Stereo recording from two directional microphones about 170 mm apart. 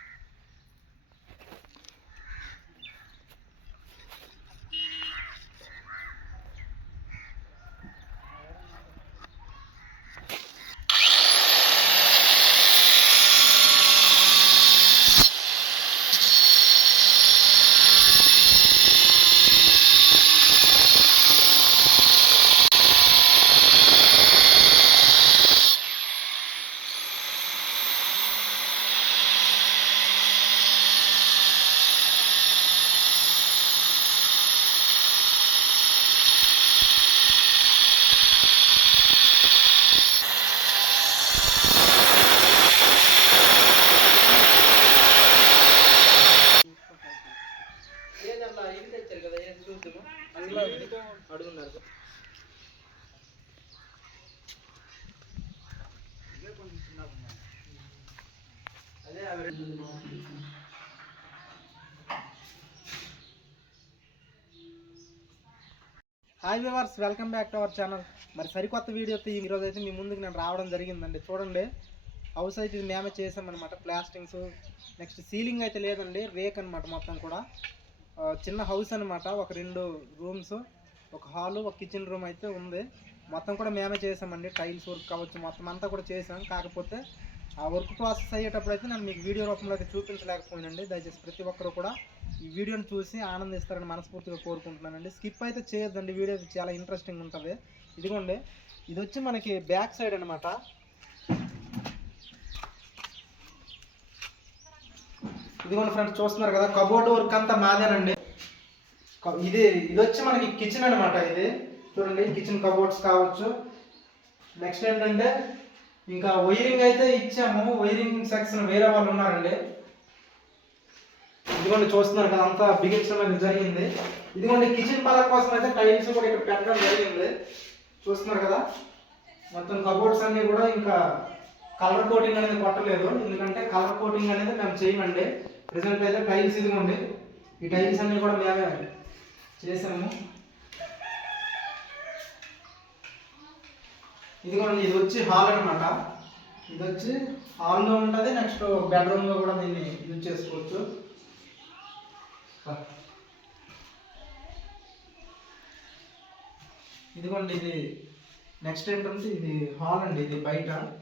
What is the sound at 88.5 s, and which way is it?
Speech, 15° left (ahead or behind).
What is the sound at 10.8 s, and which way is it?
Wood, centre (ahead or behind).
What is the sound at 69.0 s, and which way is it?
Speech, 15° left (ahead or behind).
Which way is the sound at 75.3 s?
20° left (ahead or behind).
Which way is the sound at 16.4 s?
Centre (ahead or behind).